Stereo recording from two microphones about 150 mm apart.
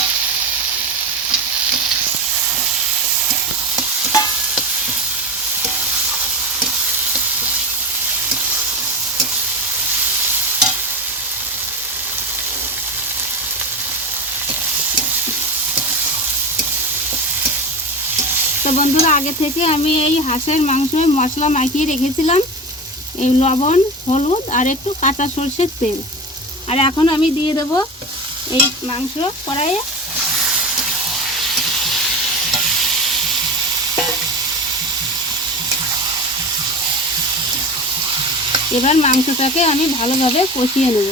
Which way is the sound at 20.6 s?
50° left (ahead or behind).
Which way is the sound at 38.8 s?
45° left (ahead or behind).